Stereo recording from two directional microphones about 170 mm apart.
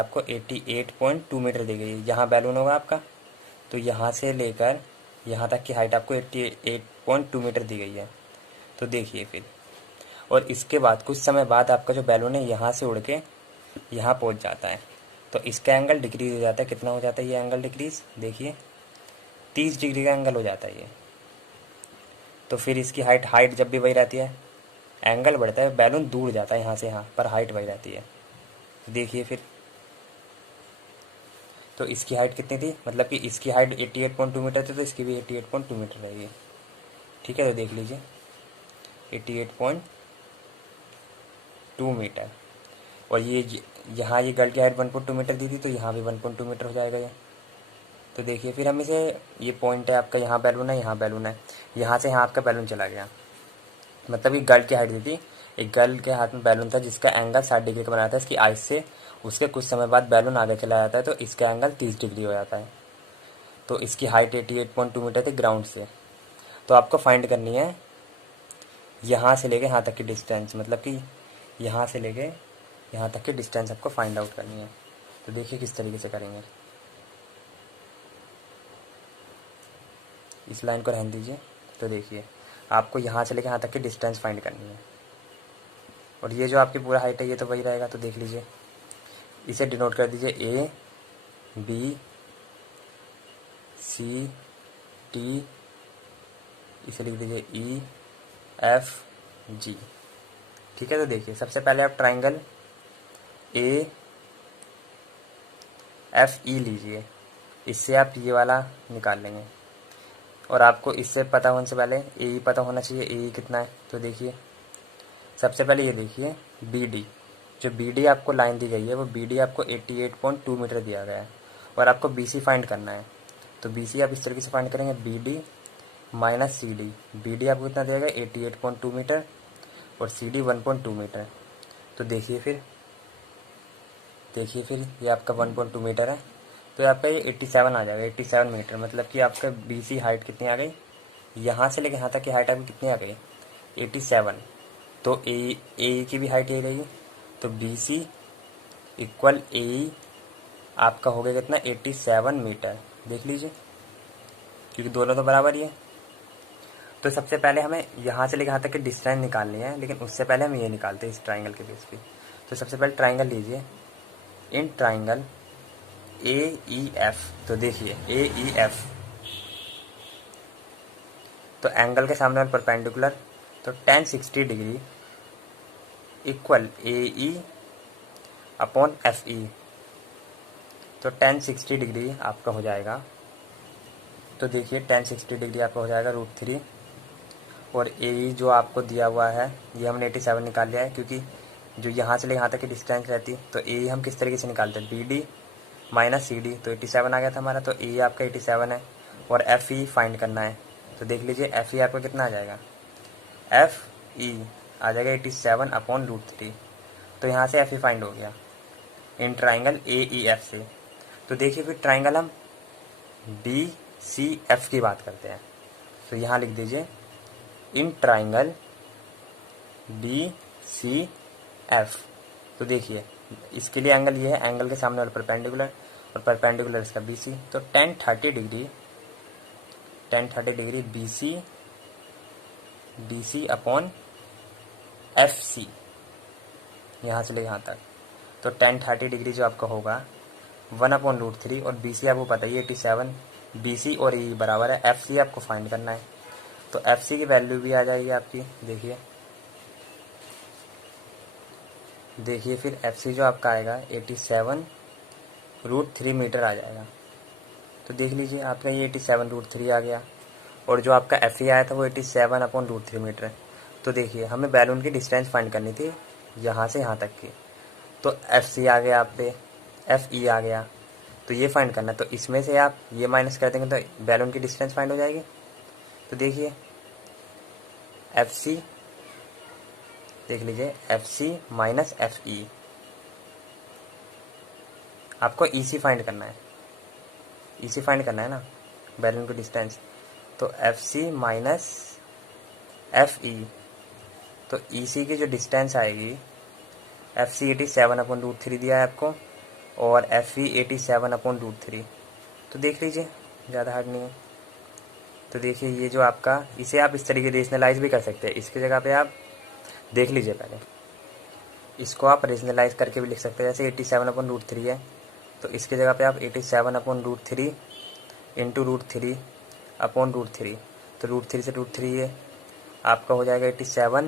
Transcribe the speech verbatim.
आपको अठासी पॉइंट दो मीटर दी गई। जहाँ बैलून होगा आपका तो यहाँ से लेकर यहाँ तक की हाइट आपको अठासी पॉइंट दो मीटर दी गई है। तो देखिए फिर, और इसके बाद कुछ समय बाद आपका जो बैलून है यहाँ से उड़ के यहाँ पहुँच जाता है, तो इसका एंगल डिक्रीज हो जाता है। कितना हो जाता है ये एंगल डिक्रीज? देखिए तीस डिग्री का एंगल हो जाता है ये। तो फिर इसकी हाइट हाइट जब भी वही रहती है, एंगल बढ़ता है, बैलून दूर जाता है यहाँ से यहाँ, पर हाइट वही रहती है। देखिए फिर, तो इसकी हाइट कितनी थी, मतलब कि इसकी हाइट अठासी पॉइंट दो मीटर थी, तो इसकी भी अठासी पॉइंट दो मीटर रहेगी। ठीक है, तो देख लीजिए अठासी पॉइंट दो मीटर। और ये यहाँ ये गर्ल की height one point two metre दी थी, तो यहाँ भी वन पॉइंट टू मीटर हो जाएगा ये। तो देखिए फिर हम इसे, ये पॉइंट है आपका, यहाँ बैलून है, यहाँ बैलून है, यहाँ से यहाँ आपका बैलून चला गया। मतलब ये गर्ल की हाइट दी थी, एक गर्ल के हाथ में बैलून था जिसका एंगल साठ डिग्री का बनाया था इसकी आइस से। उसके कुछ समय बाद बैलून आगे चला जाता है, तो इसका एंगल तीस डिग्री हो जाता है। तो इसकी हाइट अठासी पॉइंट दो मीटर थी ग्राउंड से। तो आपको फाइंड करनी है यहाँ से लेके यहाँ तक की डिस्टेंस, मतलब कि यहाँ से लेके यहाँ तक की डिस्टेंस आपको फाइंड आउट करनी है। तो देखिए किस तरीके से करेंगे। इस लाइन को रहने दीजिए। तो देखिए आपको यहाँ से लेके यहाँ तक की डिस्टेंस फाइंड करनी है, और ये जो आपकी पूरा हाइट है ये तो वही रहेगा। तो देख लीजिए, इसे डिनोट कर दीजिए ए बी सी टी, इसे लिख दीजिए ई एफ जी। ठीक है, तो देखिए सबसे पहले आप ट्राइंगल ए एफ ई लीजिए, इससे आप ये वाला निकाल लेंगे। और आपको इससे पता होने से पहले ए ई पता होना चाहिए, ए ई कितना है। तो देखिए सबसे पहले ये देखिए बी डी, जो बी डी आपको लाइन दी गई है वो बी डी आपको अठासी पॉइंट दो मीटर दिया गया है, और आपको बी सी फाइंड करना है। तो बी सी आप इस तरीके से फाइंड करेंगे, B D minus C D. B D आपको कितना दिया गया अठासी पॉइंट दो मीटर, और C D one point two metre. तो देखिए फिर देखिए फिर ये आपका वन पॉइंट टू मीटर है, तो आपका ये सत्तासी आ जाएगा, सत्तासी मीटर। मतलब कि आपका बी सी हाइट कितनी आ गई, यहाँ से लेकर यहाँ तक की हाइट आपकी कितनी आ गई सत्तासी। तो ए ए की भी हाइट ये रहेगी, तो बी सी इक्वल ए आपका हो गया कितना सत्तासी मीटर। देख लीजिए, क्योंकि दोनों तो बराबर ही है। तो सबसे पहले हमें यहाँ से लेकर यहाँ तक की डिस्टेंस निकालनी है, लेकिन उससे पहले हम ये निकालते हैं इस ट्राइंगल के बेस पे। तो सबसे पहले ट्राइंगल लीजिए, in triangle A E F. तो देखिए ए ई एफ, तो एंगल के सामने वाले परपेंडिकुलर, तो टेन सिक्सटी डिग्री इक्वल ए ई अपॉन एफ ई। तो टेन सिक्सटी डिग्री आपका हो जाएगा, तो देखिए टेन सिक्सटी डिग्री आपका हो जाएगा रूट थ्री, और ए ई जो आपको दिया हुआ है ये हमने एटी सेवन निकाल लिया है, क्योंकि जो यहाँ से ले यहाँ तक की डिस्टेंस रहती, तो ए ई हम किस तरीके से निकालते हैं, B D minus C D, तो एटी सेवन आ गया था हमारा। तो ए ई आपका एटी सेवन है और एफ ई फाइंड करना है, तो देख लीजिए एफ ई आपका कितना आ जाएगा, एफ ई आ जाएगा eighty seven upon root three. तो यहाँ से एफ ई फाइंड हो गया in triangle A E F से। तो देखिए फिर ट्राइंगल हम बी सी एफ की बात करते हैं, तो यहाँ लिख दीजिए in triangle B C F. तो देखिए इसके लिए एंगल ये है, एंगल के सामने वाला परपेंडिकुलर और परपेंडिकुलर इसका बी सी। तो ten thirty degree ten thirty degree B C B C upon F C, यहाँ से ले यहाँ तक। तो टेन थर्टी डिग्री जो आपका होगा वन अपॉन रूट थ्री, और बी सी आपको पता ही एटी सेवन, बी सी और ई बराबर है एफ सी आपको फाइंड करना है। तो एफ सी की वैल्यू भी आ जाएगी आपकी, देखिए देखिए फिर एफ सी जो आपका आएगा eighty seven root three metre आ जाएगा। तो देख लीजिए आपका ये एटी सेवन रूट थ्री आ गया, और जो आपका एफ ई आया था वो eighty seven upon root three metre है। तो देखिए हमें बैलून की डिस्टेंस फाइंड करनी थी यहाँ से यहाँ तक की, तो एफ सी आ गया आप पे, एफ ई आ गया, तो ये फाइंड करना है। तो इसमें से आप ये माइनस कर देंगे तो बैलून की डिस्टेंस फाइंड हो जाएगी। तो देखिए एफ सी, देख लीजिए F C minus F E, आपको ई सी फाइंड करना है, ई सी फाइंड करना है ना बैलून की डिस्टेंस। तो F C minus F E, तो ई सी की जो डिस्टेंस आएगी, F C eighty seven upon root three दिया है आपको, और F E eighty seven upon root three. तो देख लीजिए ज़्यादा हार्ड नहीं है। तो देखिए ये जो आपका, इसे आप इस तरीके रेशनलाइज भी कर सकते हैं, इसकी जगह पे आप देख लीजिए पहले, इसको आप रेशनलाइज करके भी लिख सकते हैं। जैसे eighty seven upon root three है, तो इसकी जगह पे आप eighty seven upon root three into root three upon root three, तो रूट थ्री से रूट थ्री है आपका हो जाएगा एटी सेवन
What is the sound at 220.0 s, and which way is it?
Speech, 25° right (ahead or behind).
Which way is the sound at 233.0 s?
25° right (ahead or behind).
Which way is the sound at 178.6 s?
15° right (ahead or behind).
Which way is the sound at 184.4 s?
25° right (ahead or behind).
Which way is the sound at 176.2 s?
20° right (ahead or behind).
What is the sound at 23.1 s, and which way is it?
Speech, 40° right (ahead or behind).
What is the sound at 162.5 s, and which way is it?
Speech, 20° right (ahead or behind).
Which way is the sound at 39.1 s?
35° right (ahead or behind).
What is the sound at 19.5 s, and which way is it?
Speech, 40° right (ahead or behind).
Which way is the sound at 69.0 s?
35° right (ahead or behind).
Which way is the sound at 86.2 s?
20° right (ahead or behind).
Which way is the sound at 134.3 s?
30° right (ahead or behind).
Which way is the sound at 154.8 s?
30° right (ahead or behind).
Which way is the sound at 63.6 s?
30° right (ahead or behind).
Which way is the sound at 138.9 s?
30° right (ahead or behind).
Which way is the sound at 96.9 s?
30° right (ahead or behind).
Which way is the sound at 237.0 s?
30° right (ahead or behind).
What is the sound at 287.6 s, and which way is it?
Speech, 20° right (ahead or behind).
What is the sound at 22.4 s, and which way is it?
Speech, 45° right (ahead or behind).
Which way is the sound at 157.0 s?
10° right (ahead or behind).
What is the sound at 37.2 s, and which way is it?
Speech, 35° right (ahead or behind).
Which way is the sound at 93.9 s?
30° right (ahead or behind).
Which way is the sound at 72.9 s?
35° right (ahead or behind).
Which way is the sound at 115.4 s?
25° right (ahead or behind).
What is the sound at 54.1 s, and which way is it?
Speech, 25° right (ahead or behind).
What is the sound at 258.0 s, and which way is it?
Speech, 25° right (ahead or behind).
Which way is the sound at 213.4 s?
20° right (ahead or behind).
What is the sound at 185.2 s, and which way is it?
Speech, 25° right (ahead or behind).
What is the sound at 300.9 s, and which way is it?
Speech, 15° right (ahead or behind).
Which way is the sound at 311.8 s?
20° right (ahead or behind).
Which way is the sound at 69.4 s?
35° right (ahead or behind).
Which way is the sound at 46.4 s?
35° right (ahead or behind).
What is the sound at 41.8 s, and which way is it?
Speech, 40° right (ahead or behind).